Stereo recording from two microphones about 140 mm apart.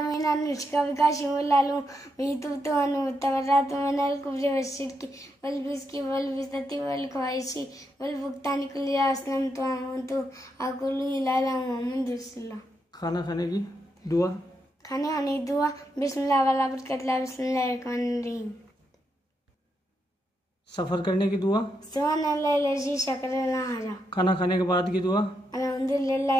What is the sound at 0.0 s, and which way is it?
A woman's voice, 25° left (ahead or behind).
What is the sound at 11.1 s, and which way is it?
A woman's voice, 25° left (ahead or behind).